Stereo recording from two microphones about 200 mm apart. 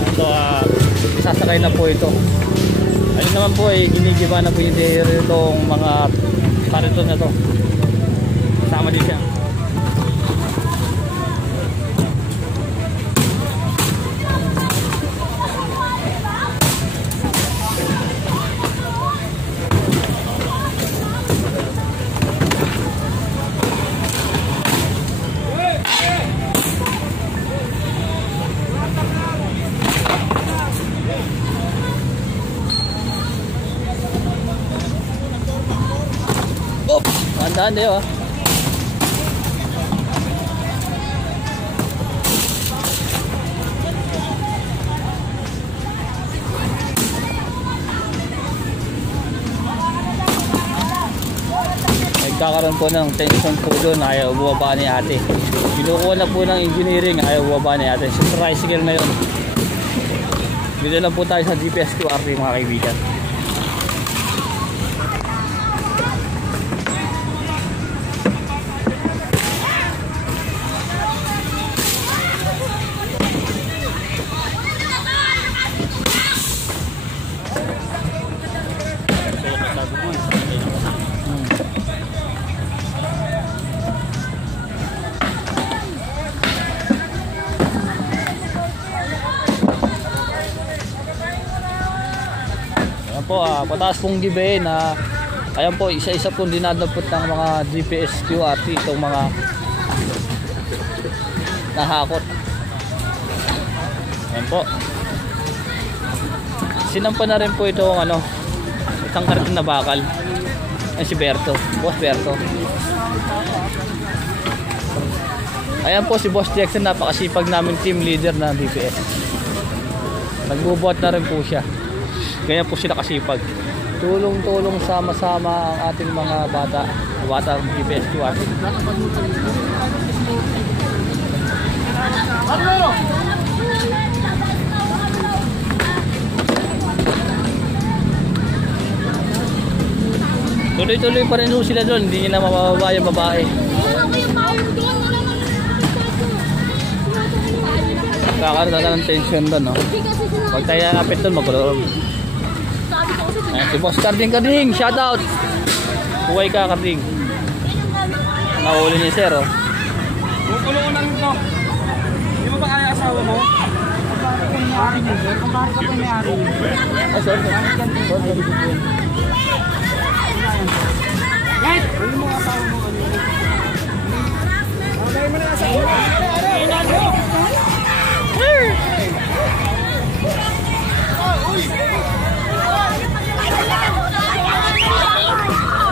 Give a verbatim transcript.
So uh, sasakay na po ito. Ayun naman po ay eh, ginigiba na po yung itong mga kariton na to. Sama din siya. Tandaan din oh. Nagkakaroon po ng tension po doon, ayaw bumaba ni ate. Binukuha na po ng engineering, ayaw bumaba ni ate. So tricycle na yun. Dito lang po tayo sa G P S Q R T mga kaibigan. Po, ah, pataas pong giveaway na ayan po, isa-isa pong dinadapot ng mga G P S Q R T itong mga nahakot. Ayan po, sinampa na rin po itong ano, isang kariton na bakal. Ayan si Berto, Boss Berto. Ayan po si Boss Jackson, napakasipag namin team leader ng D P S. Nagbubuhat na rin po siya. Kaya po sila kasipag. Tulong-tulong sama-sama ang ating mga bata. Batang G P S Q R T. Tuloy-tuloy pa rin sila doon. Hindi nila mabababa yung babae. Kakaroon na ng tension doon, no? Pag tayo napit doon, magkulong. Ayan, si Boss Carding Carding, shout out. Huwag ka Carding. Nahuli ni Sir oh. Kukulungan lang ito. Hindi mo ba kaya asawa mo? Kung bakit ako may-ari. Ah, sorry. Yes! Hindi mo asawa mo. Dahil mo na asawa mo. Uy!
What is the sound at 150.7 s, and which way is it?
Speech, 15° right (ahead or behind).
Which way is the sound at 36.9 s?
25° left (ahead or behind).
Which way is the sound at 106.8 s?
Centre (ahead or behind).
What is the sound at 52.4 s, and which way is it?
Speech, 20° left (ahead or behind).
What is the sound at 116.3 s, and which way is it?
Speech, 10° right (ahead or behind).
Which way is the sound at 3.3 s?
20° left (ahead or behind).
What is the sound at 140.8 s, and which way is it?
Speech, 10° right (ahead or behind).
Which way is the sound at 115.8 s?
15° right (ahead or behind).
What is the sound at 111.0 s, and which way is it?
Speech, 5° right (ahead or behind).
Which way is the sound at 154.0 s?
15° right (ahead or behind).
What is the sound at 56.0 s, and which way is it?
Speech, 20° left (ahead or behind).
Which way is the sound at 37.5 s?
25° left (ahead or behind).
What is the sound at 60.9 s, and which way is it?
Speech, 25° left (ahead or behind).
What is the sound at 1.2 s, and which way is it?
Speech, 20° left (ahead or behind).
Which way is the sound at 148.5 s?
10° right (ahead or behind).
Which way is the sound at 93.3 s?
Centre (ahead or behind).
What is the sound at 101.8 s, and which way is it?
Speech, 5° right (ahead or behind).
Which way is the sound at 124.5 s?
10° right (ahead or behind).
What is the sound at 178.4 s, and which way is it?
Speech, 20° left (ahead or behind).